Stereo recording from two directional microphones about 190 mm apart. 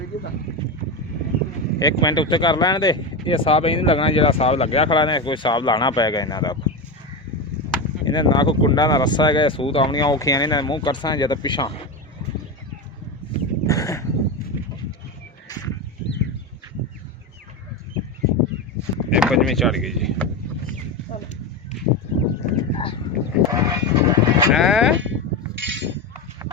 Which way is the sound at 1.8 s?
20° left (ahead or behind).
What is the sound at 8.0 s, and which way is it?
Speech, 25° left (ahead or behind).